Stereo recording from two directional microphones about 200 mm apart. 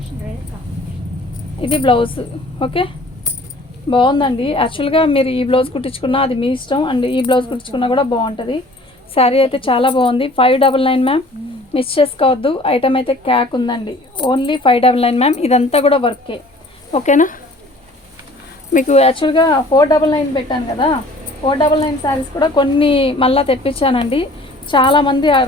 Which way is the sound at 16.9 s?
35° left (ahead or behind).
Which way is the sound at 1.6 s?
25° left (ahead or behind).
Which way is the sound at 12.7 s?
25° left (ahead or behind).